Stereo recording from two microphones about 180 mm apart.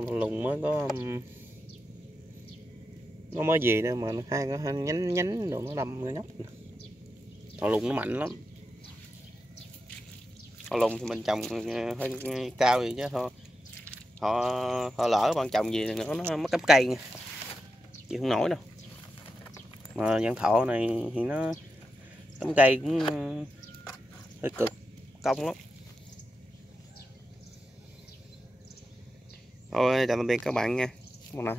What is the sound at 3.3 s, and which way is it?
Speech, 15° right (ahead or behind).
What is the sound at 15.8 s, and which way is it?
Speech, 5° left (ahead or behind).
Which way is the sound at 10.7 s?
5° left (ahead or behind).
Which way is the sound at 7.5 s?
10° right (ahead or behind).